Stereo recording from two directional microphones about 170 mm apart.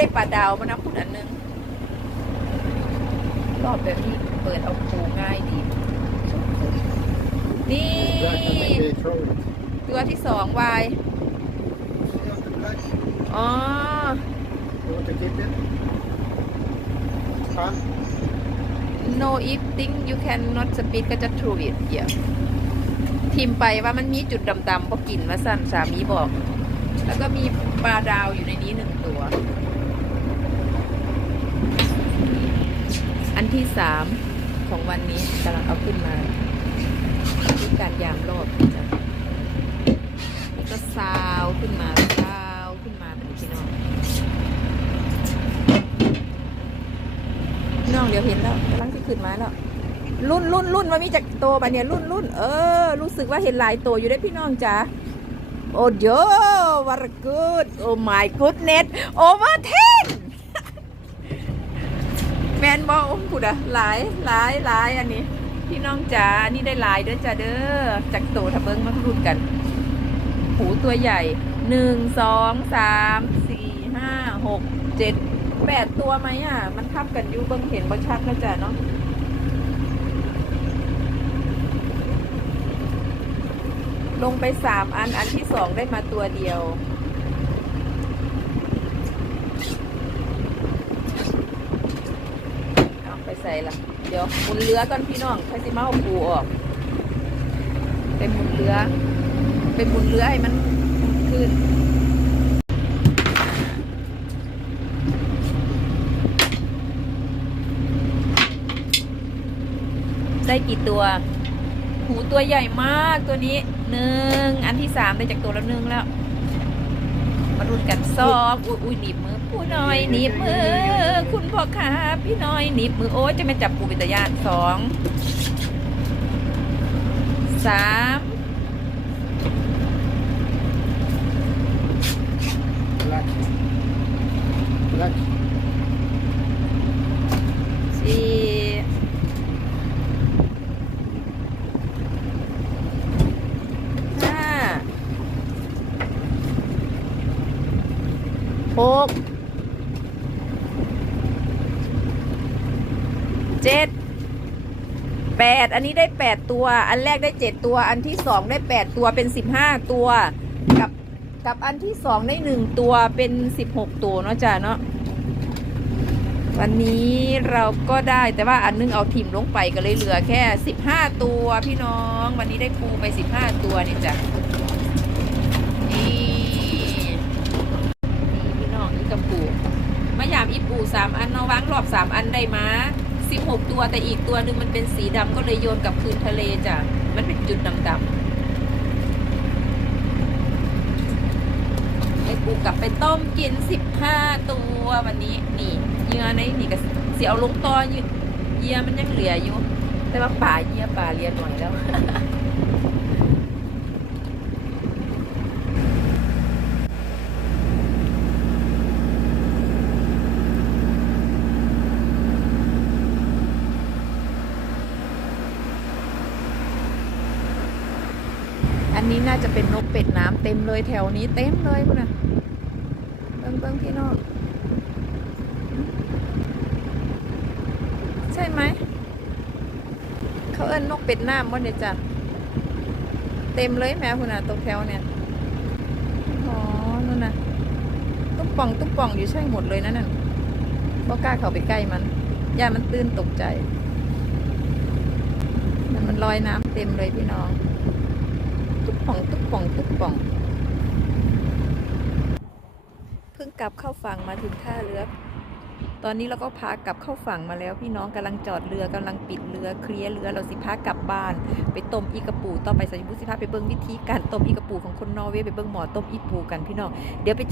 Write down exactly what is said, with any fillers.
ปลาดาวมันนะพูดอันนึงรอบแบบนี้เปิดเอาปูง่ายดีนี่ตัวที่สองวายอ๋อno if think you cannot speak ก็จะ true it เดี๋ยวทิมไปว่ามันมีจุดดำๆพอกินมาสั่นสามีบอกแล้วก็มีปลาดาวอยู่ในนี้หนึ่งตัวอันที่สามของวันนี้กำลังเอาขึ้นมาที่การยามรอบจ้ะแล้วก็ซาวขึ้นมาซาวขึ้นมาเป็นพี่น้องน้องเดี๋ยวเห็นแล้วกำลังที่ขึ้นมาแล้วรุ่นรุ่นรุ่นว่ามีจากโตมาเนี่ยรุ่นรุ่นเออรู้สึกว่าเห็นหลายโตอยู่ได้พี่น้องจ้ะโอ้เยอะวาร์กูดโอ้ my goodness over ten แมนบอลพูดอะหลายหลายหลายอันนี้พี่น้องจ๋านี่ได้หลายเด้อจ้าเด้อจากโตทะเบิ้งมารุ่นกันหูตัวใหญ่หนึ่งสองสามสี่ห้าหกเจ็ดแปดตัวไหมอ่ะมันทับกันอยู่เบิ้งเห็นบ่ชัดแล้วจ้ะเนาะลงไปสามอันอันที่สองได้มาตัวเดียวเอาไปใส่ละเดี๋ยวหมุนเรือก่อนพี่น้องใช้ซิมาเอาปูออกไปหมุนเรือไปหมุนเรือให้มันขึ้นได้กี่ตัวหูตัวใหญ่มากตัวนี้หนึ่งอันที่สามได้จากตัวละหนึ่งแล้วมารุนกันซอกอุ้ยอุ้ยหนีบมือผู้น้อยหนีบมือคุณพ่อขาพี่น้อยหนีบมือโอ้ยจะไม่จับปูปิตยานสองสามสี่หกเจ็ดแปดอันนี้ได้แปดตัวอันแรกได้เจ็ดตัวอันที่สองได้แปดตัวเป็นสิบห้าตัวกับกับอันที่สองได้หนึ่งตัวเป็นสิบหกตัวเนาะจ้ะเนาะวันนี้เราก็ได้แต่ว่าอันนึงเอาทิมลงไปก็เลยเหลือแค่สิบห้าตัวพี่น้องวันนี้ได้ปูไปสิบห้าตัวนี่จ้ะมายามอีปูสามอันเนาะวางรอบสามอันได้มาสิบหกตัวแต่อีกตัวหนึ่งมันเป็นสีดำก็เลยโยนกับคืนทะเลจ้ะมันเป็นจุดดำๆไอ้ปูกลับไปต้มกินสิบห้าตัววันนี้นี่เหยื่อในนี่ก็เสียเอาลงตออยู่เหยื่อมันยังเหลืออยู่แต่ว่าป่าเหยื่อป่าเรียนหน่อยแล้วอันนี้น่าจะเป็นนกเป็ดน้ำเต็มเลยแถวนี้เต็มเลยพุ่นน่ะเบิ้งเบิ้งพี่น้องใช่ไหมเขาเอิ้นนกเป็ดน้ำว่าเนี่ยจ้ะเต็มเลยแม่พุ่นน่ะตรงแถวเนี่ยอ๋อนู่นน่ะตุ๊บป่องตุ๊บป่องอยู่ใช่หมดเลยนั่นน่ะบ่กล้าเข้าไปใกล้มันย่ามันตื่นตกใจมันมันลอยน้ำเต็มเลยพี่น้องตุ๊บป่องตุ๊บป่องตุ๊บป่องเพิ่งกลับเข้าฝั่งมาถึงท่าเรือตอนนี้เราก็พากลับเข้าฝั่งมาแล้วพี่น้องกำลังจอดเรือกำลังปิดเรือเคลียร์เรือเราสิพากลับบ้านไปต้มอีกระปูต่อไปสัญญาบุษสิพาไปเบิ้งวิธีการต้มอีกระปูของคนนอร์เวย์ไปเบิ้งหมอต้มอีปูกันพี่น้องเดี๋ยวไป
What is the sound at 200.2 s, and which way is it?
Speech, 10° right (ahead or behind).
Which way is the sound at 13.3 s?
Centre (ahead or behind).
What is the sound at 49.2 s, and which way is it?
A woman's voice, 20° right (ahead or behind).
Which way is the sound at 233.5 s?
5° right (ahead or behind).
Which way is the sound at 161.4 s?
20° left (ahead or behind).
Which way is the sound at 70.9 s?
5° left (ahead or behind).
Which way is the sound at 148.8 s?
15° left (ahead or behind).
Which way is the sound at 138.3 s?
5° left (ahead or behind).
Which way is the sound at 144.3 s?
Centre (ahead or behind).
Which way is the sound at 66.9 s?
5° left (ahead or behind).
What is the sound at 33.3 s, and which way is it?
A woman's voice, 5° right (ahead or behind).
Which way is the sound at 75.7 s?
15° right (ahead or behind).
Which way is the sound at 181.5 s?
10° right (ahead or behind).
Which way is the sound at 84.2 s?
10° right (ahead or behind).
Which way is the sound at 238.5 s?
5° right (ahead or behind).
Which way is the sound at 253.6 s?
Centre (ahead or behind).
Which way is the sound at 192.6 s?
5° right (ahead or behind).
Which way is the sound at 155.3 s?
10° left (ahead or behind).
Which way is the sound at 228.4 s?
5° right (ahead or behind).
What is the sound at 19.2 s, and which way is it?
Speech, centre (ahead or behind).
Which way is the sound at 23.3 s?
Centre (ahead or behind).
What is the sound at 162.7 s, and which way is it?
Speech, 5° left (ahead or behind).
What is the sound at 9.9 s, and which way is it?
Speech, centre (ahead or behind).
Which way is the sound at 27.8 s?
5° right (ahead or behind).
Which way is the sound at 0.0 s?
5° right (ahead or behind).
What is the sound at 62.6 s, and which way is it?
A woman's voice, 5° right (ahead or behind).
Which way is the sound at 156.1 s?
10° left (ahead or behind).